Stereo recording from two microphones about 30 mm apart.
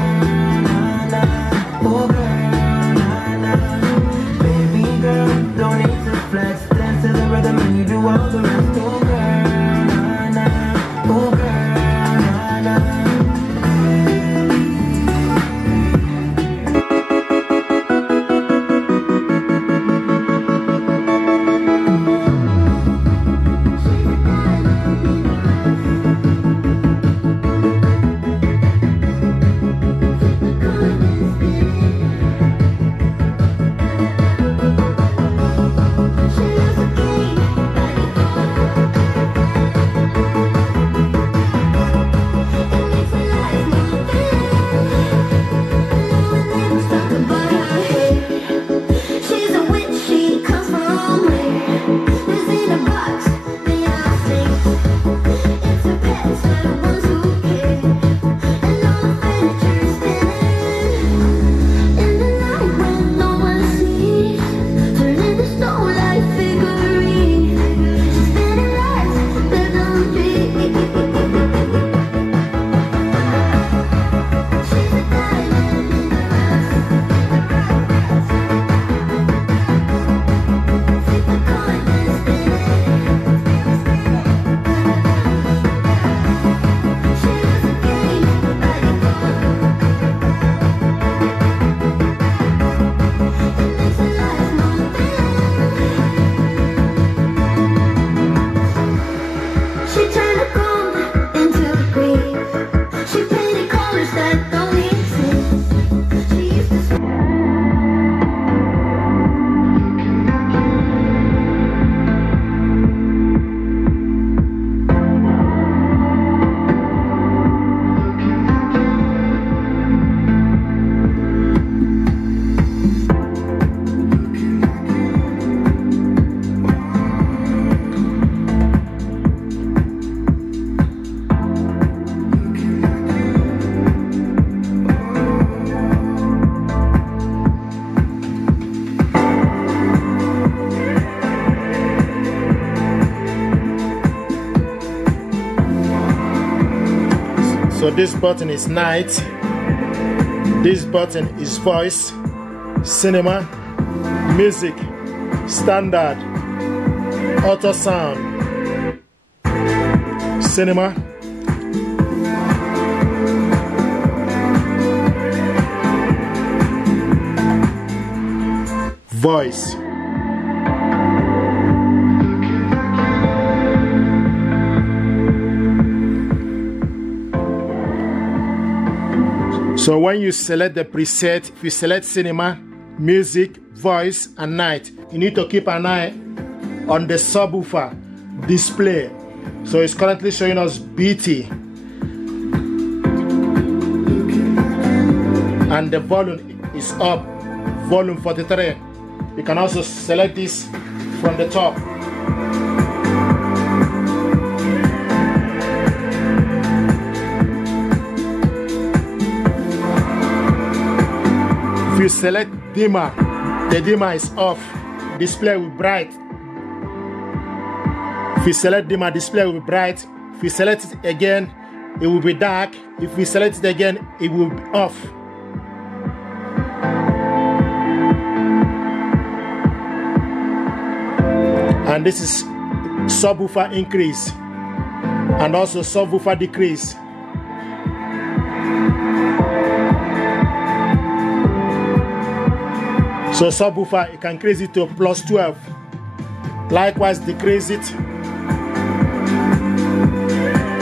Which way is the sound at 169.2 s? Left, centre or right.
Left.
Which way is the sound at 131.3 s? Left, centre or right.
Centre.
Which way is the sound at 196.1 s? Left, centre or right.
Left.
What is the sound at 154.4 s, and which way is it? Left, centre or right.
Speech, centre.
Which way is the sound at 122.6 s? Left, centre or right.
Centre.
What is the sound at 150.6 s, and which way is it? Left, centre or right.
Speech, right.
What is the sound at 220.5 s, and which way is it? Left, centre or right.
Speech, centre.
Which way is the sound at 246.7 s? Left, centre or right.
Centre.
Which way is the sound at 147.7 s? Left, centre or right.
Right.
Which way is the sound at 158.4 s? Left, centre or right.
Centre.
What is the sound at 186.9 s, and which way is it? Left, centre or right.
Speech, left.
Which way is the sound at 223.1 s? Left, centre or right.
Centre.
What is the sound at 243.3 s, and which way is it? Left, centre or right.
Speech, centre.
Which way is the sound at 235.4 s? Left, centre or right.
Left.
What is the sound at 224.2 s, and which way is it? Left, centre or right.
Speech, left.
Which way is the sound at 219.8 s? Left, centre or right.
Left.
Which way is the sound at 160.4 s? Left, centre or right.
Right.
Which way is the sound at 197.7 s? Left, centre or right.
Left.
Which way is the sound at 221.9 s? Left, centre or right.
Left.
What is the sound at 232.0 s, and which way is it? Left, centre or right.
Speech, left.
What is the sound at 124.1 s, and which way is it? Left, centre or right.
Music, centre.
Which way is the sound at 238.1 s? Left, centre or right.
Centre.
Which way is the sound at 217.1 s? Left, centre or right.
Centre.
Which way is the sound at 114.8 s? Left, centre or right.
Centre.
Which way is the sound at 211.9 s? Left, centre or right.
Left.